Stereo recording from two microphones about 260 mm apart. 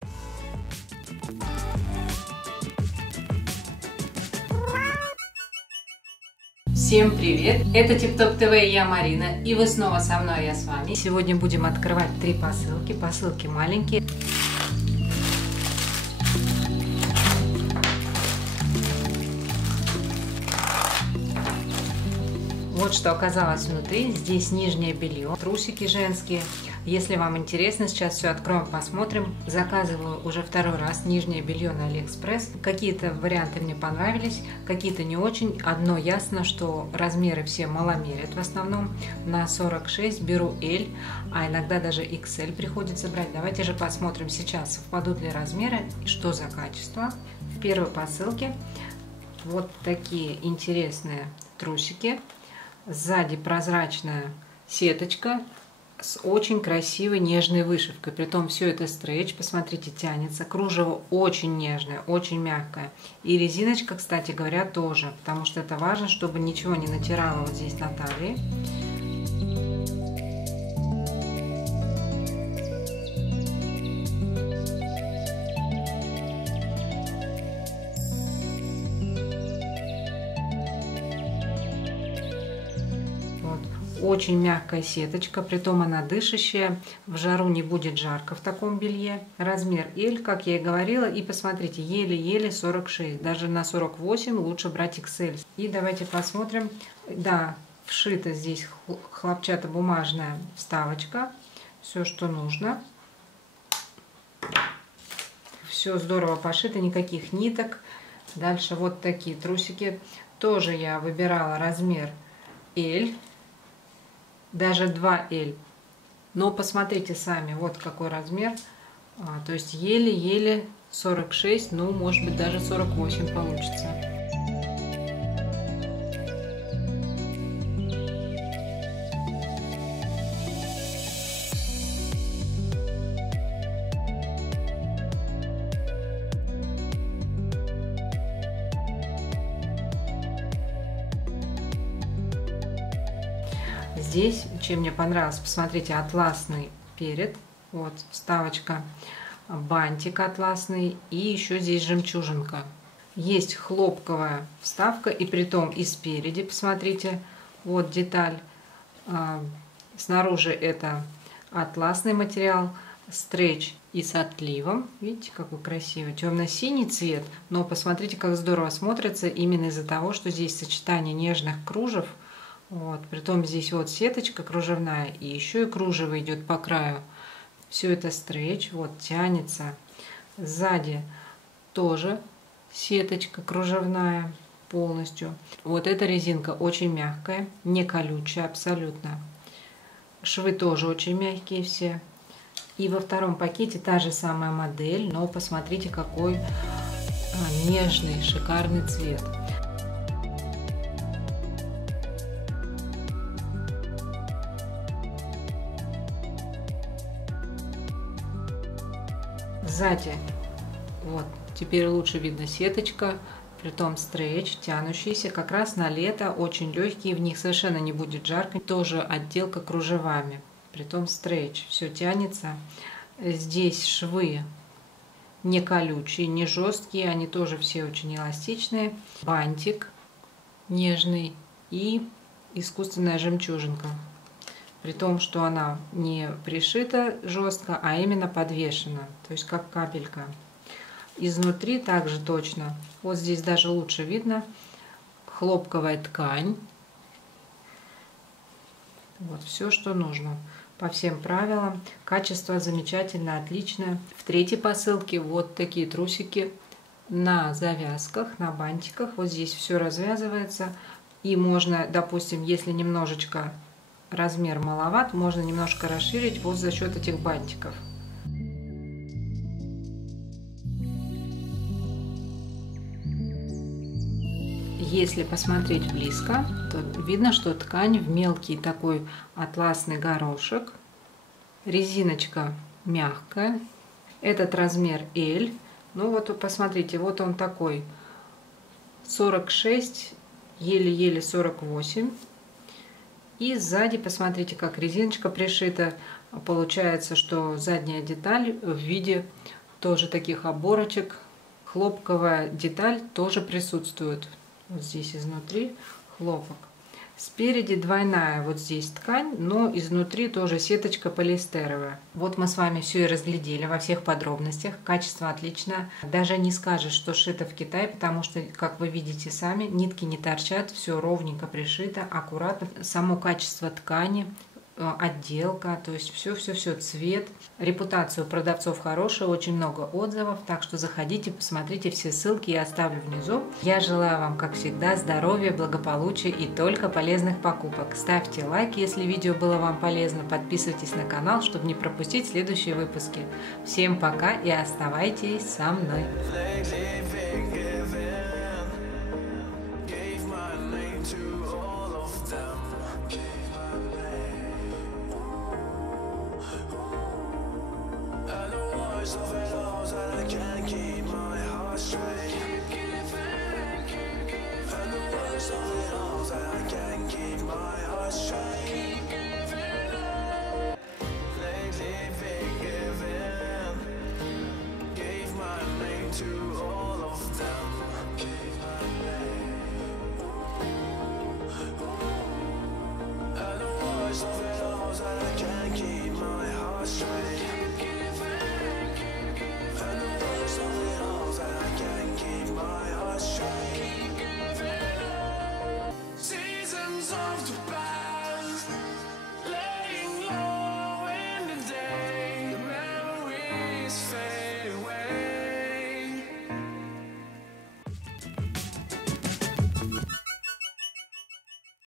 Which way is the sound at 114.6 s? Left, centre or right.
Centre.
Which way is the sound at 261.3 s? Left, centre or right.
Centre.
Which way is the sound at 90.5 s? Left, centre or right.
Centre.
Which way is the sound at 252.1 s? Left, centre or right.
Centre.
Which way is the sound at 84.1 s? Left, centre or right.
Centre.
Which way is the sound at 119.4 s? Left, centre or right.
Centre.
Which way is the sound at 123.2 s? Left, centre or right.
Centre.